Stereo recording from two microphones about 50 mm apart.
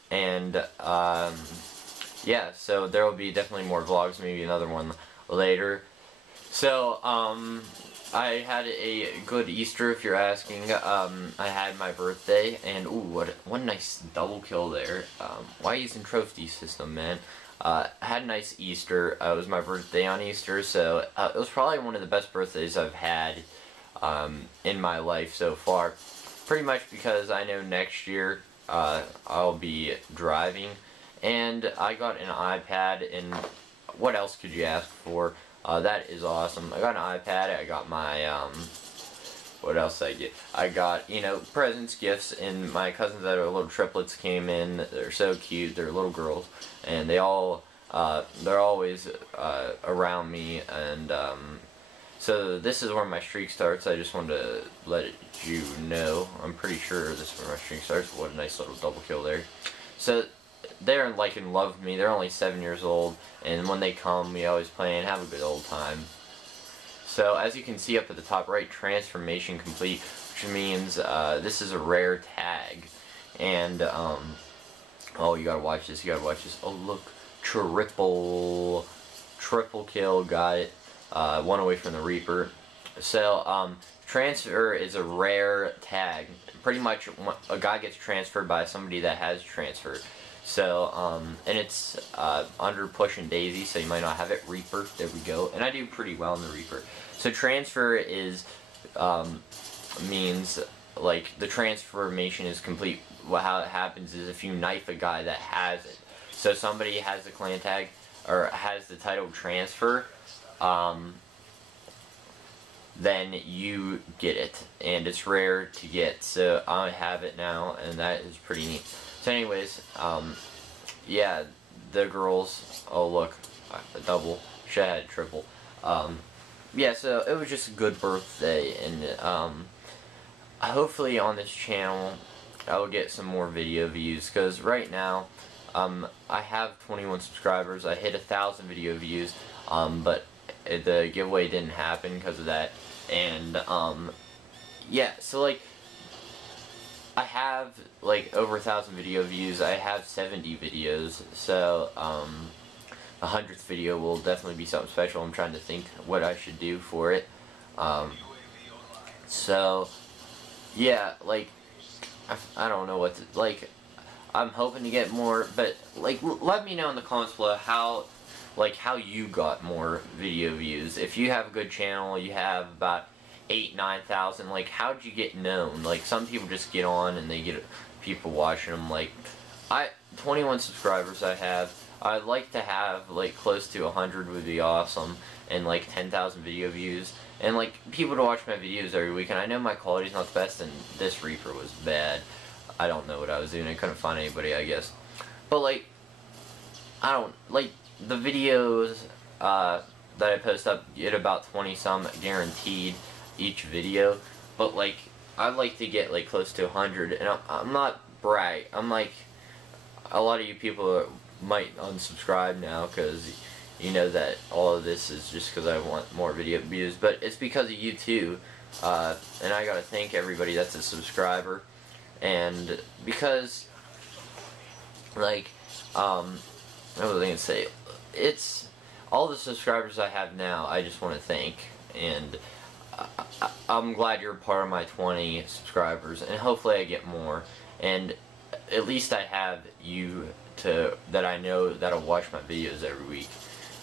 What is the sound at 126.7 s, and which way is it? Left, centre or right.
Speech, right.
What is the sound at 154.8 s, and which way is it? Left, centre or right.
Speech, right.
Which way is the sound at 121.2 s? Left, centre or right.
Right.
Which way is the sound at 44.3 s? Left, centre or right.
Centre.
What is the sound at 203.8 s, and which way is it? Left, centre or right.
Speech, centre.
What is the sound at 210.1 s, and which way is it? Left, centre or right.
Speech, right.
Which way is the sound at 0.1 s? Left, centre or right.
Right.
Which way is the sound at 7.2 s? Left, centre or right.
Centre.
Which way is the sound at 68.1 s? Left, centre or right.
Centre.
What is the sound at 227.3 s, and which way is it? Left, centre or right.
Speech, right.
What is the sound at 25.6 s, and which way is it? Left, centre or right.
Speech, centre.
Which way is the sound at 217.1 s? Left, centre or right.
Right.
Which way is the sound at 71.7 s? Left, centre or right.
Centre.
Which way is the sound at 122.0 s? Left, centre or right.
Centre.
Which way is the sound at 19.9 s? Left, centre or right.
Right.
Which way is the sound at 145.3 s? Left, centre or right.
Right.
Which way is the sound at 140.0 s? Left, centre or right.
Right.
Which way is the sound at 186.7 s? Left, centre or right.
Centre.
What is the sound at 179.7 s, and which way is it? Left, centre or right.
Speech, right.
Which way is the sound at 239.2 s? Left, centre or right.
Centre.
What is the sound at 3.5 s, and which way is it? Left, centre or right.
Speech, centre.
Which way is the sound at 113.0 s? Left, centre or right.
Right.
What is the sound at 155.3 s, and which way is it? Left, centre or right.
Speech, right.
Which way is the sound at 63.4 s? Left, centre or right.
Right.